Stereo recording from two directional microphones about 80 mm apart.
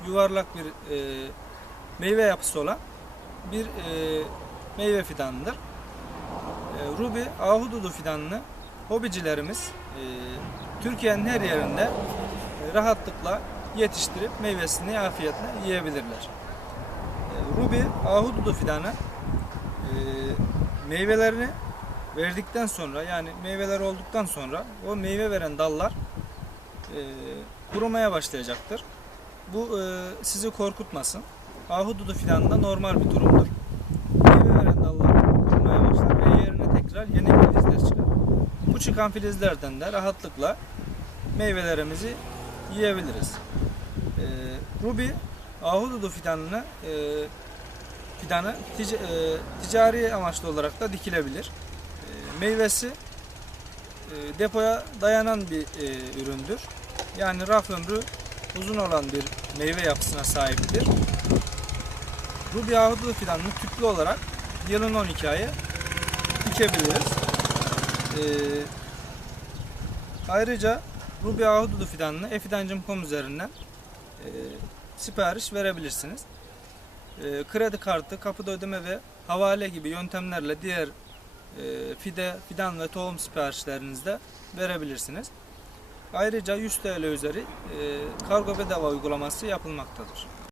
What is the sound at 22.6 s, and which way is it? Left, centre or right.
Speech, centre.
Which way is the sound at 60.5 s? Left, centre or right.
Left.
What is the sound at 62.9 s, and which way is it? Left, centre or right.
Speech, left.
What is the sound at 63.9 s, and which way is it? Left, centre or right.
Speech, centre.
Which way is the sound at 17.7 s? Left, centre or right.
Centre.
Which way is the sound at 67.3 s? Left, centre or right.
Centre.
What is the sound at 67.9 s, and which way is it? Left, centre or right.
Jackhammer, centre.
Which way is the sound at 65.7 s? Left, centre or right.
Right.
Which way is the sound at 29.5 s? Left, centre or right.
Centre.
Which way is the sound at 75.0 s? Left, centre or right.
Centre.